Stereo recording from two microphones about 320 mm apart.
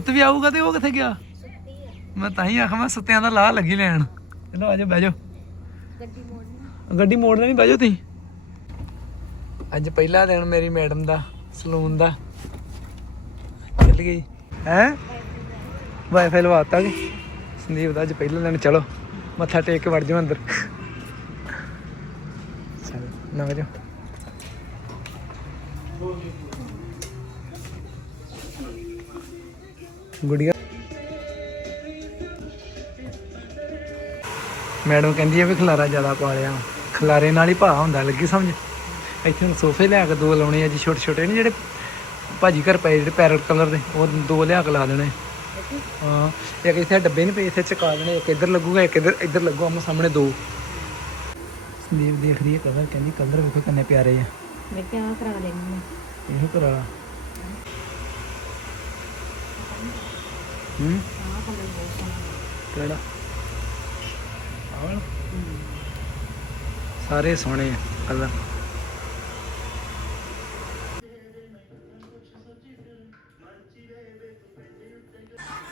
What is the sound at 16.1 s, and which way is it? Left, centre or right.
Speech, centre.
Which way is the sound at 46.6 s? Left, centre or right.
Centre.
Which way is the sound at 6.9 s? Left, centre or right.
Centre.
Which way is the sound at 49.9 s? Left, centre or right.
Centre.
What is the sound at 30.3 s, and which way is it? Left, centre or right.
Speech, centre.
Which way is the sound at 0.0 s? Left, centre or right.
Centre.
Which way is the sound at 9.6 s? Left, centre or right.
Centre.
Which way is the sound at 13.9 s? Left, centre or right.
Centre.